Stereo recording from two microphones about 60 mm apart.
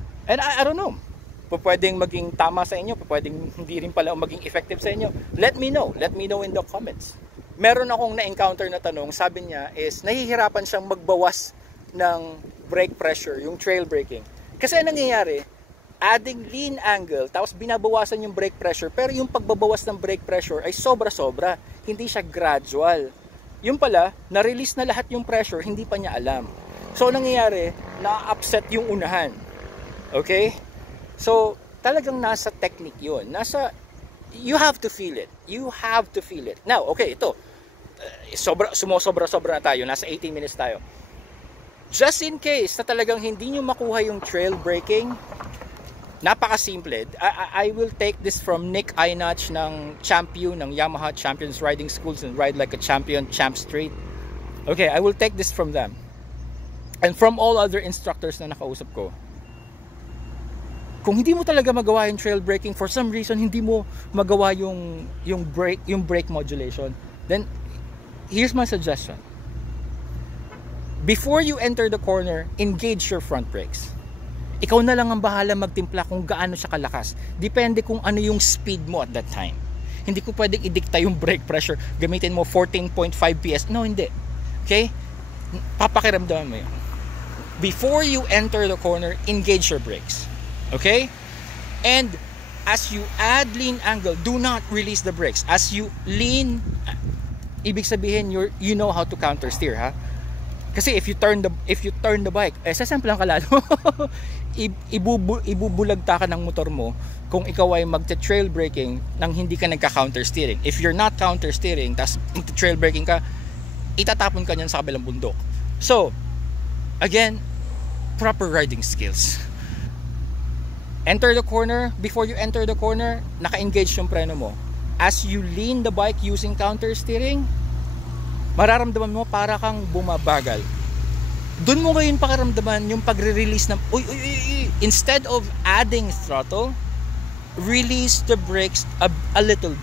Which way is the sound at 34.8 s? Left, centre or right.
Right.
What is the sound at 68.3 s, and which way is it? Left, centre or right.
Speech, centre.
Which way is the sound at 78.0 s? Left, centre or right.
Right.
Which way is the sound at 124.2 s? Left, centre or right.
Right.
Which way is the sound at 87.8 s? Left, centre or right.
Right.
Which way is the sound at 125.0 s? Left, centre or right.
Centre.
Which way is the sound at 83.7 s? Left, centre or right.
Right.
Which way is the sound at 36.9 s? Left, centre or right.
Right.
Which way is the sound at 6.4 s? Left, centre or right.
Right.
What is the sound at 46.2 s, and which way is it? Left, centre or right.
Speech, centre.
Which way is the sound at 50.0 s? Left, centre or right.
Centre.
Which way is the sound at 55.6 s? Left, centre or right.
Right.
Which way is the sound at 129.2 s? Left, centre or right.
Centre.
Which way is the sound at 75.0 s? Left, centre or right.
Right.